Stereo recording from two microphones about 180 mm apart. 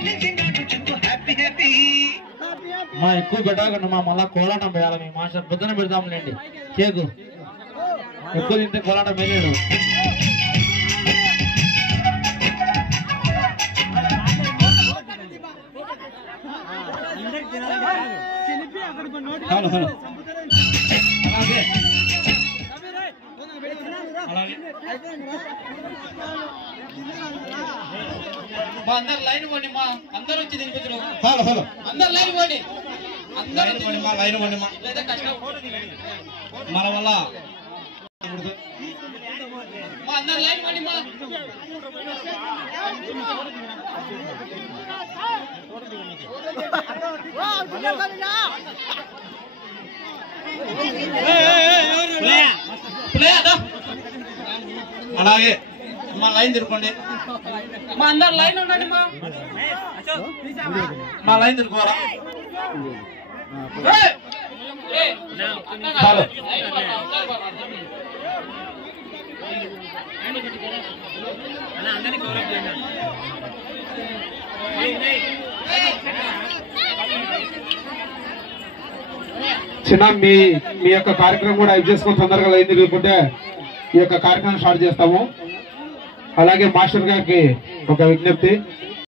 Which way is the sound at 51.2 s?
70° right (ahead or behind).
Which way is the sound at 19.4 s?
60° left (ahead or behind).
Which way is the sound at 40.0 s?
55° left (ahead or behind).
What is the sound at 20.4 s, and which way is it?
Music, 60° left (ahead or behind).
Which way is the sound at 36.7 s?
55° left (ahead or behind).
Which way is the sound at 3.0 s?
65° left (ahead or behind).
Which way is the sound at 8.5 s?
60° left (ahead or behind).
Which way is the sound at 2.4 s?
40° left (ahead or behind).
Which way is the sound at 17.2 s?
55° left (ahead or behind).